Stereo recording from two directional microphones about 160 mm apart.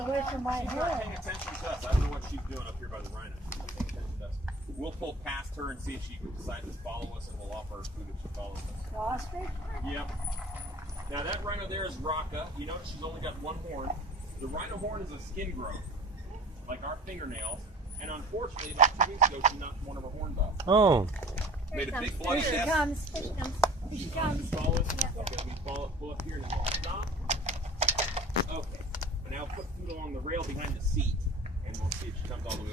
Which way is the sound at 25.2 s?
40° right (ahead or behind).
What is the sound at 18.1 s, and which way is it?
Speech, 50° right (ahead or behind).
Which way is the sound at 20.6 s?
25° right (ahead or behind).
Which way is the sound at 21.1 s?
10° left (ahead or behind).